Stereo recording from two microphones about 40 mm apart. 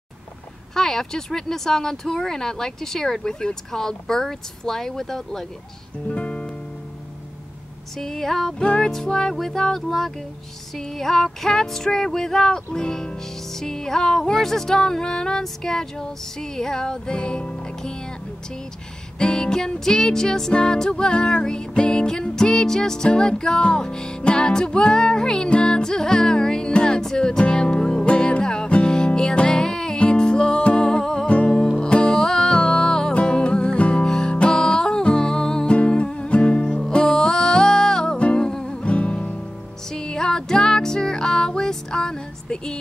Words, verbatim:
Hi, I've just written a song on tour and I'd like to share it with you. It's called Birds Fly Without Luggage. See how birds fly without luggage, see how cats stray without leash, see how horses don't run on schedule, see how they can't teach. They can teach us not to worry, they can teach us to let go, not to worry, not to hurry, not to tamper with our innate flow. Dogs are always honest, they eat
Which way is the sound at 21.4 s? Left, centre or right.
Left.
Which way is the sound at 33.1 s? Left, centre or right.
Left.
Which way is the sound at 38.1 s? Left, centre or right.
Left.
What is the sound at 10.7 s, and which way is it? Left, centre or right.
Music, centre.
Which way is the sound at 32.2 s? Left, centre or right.
Centre.